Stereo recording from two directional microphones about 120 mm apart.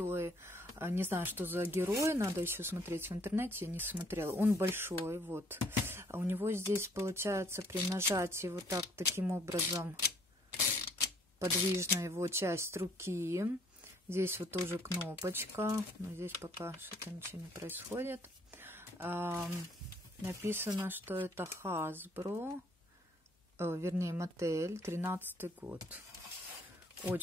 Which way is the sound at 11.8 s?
25° right (ahead or behind).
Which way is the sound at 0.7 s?
20° right (ahead or behind).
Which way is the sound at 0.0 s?
20° right (ahead or behind).